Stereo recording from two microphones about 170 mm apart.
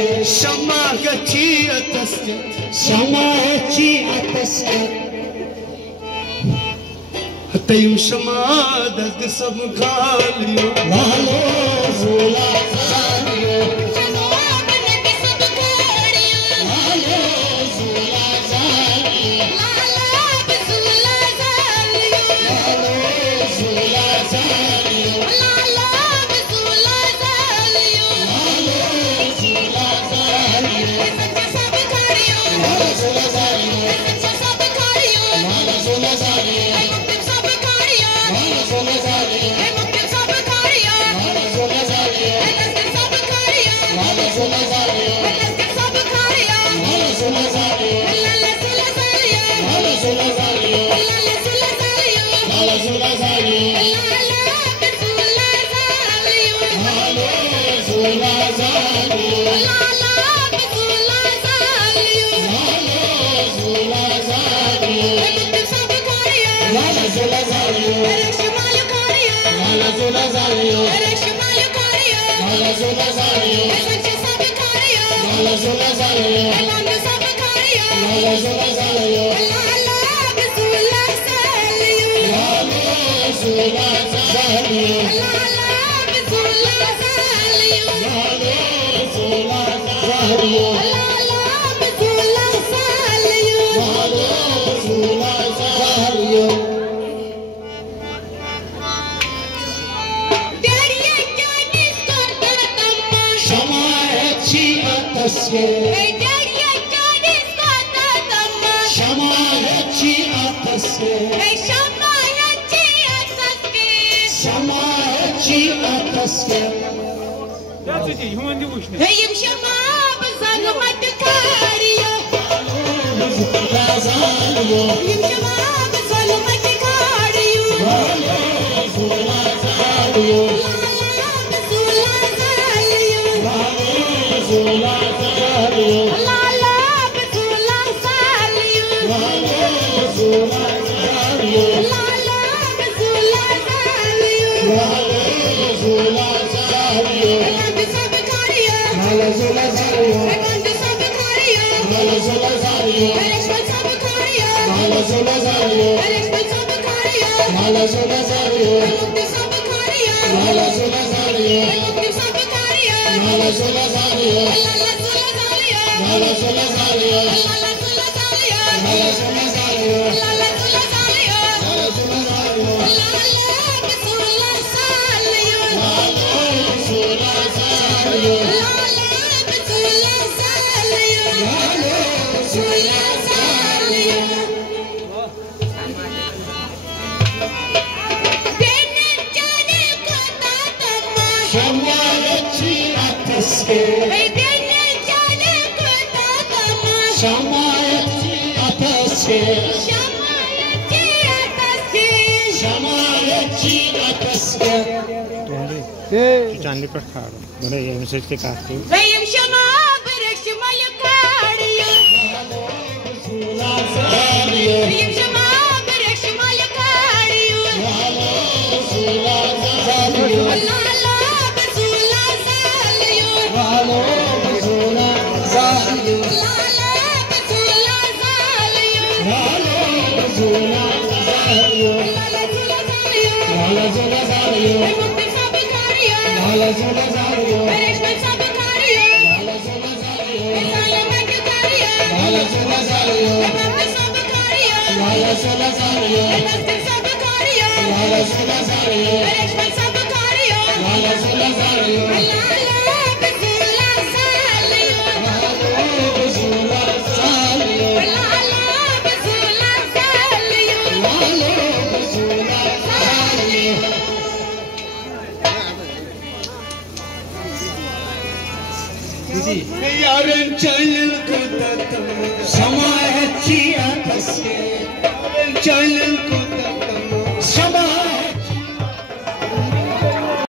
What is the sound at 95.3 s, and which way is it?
Music, 50° right (ahead or behind).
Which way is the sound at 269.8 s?
70° right (ahead or behind).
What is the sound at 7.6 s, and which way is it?
Music, 50° right (ahead or behind).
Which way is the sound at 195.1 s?
55° right (ahead or behind).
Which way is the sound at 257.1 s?
65° right (ahead or behind).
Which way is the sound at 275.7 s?
60° right (ahead or behind).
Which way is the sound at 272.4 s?
70° right (ahead or behind).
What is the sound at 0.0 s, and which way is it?
Music, 55° right (ahead or behind).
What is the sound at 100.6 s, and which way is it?
Music, 55° right (ahead or behind).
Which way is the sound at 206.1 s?
35° right (ahead or behind).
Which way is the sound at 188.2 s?
60° right (ahead or behind).